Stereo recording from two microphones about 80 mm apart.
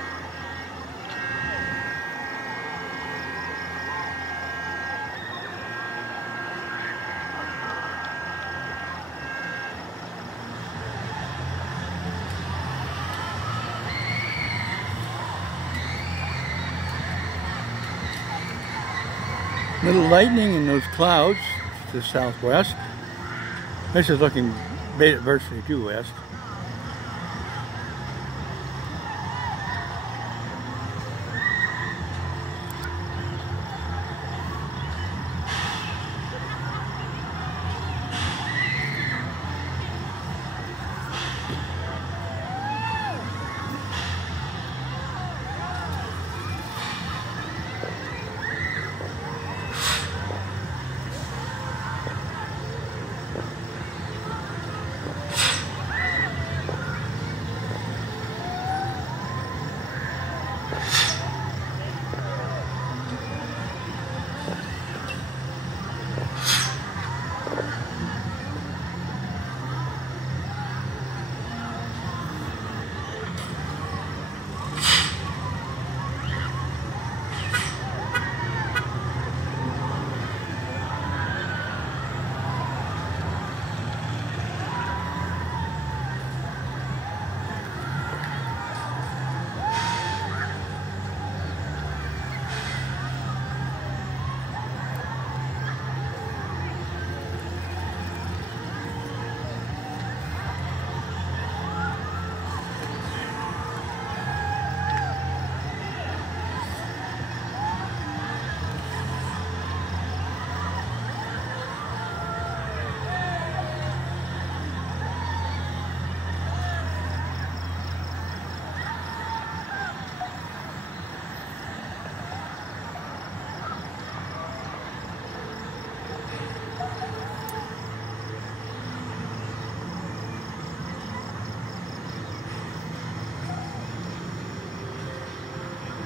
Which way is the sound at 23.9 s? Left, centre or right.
Right.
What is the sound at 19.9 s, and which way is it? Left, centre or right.
Speech, right.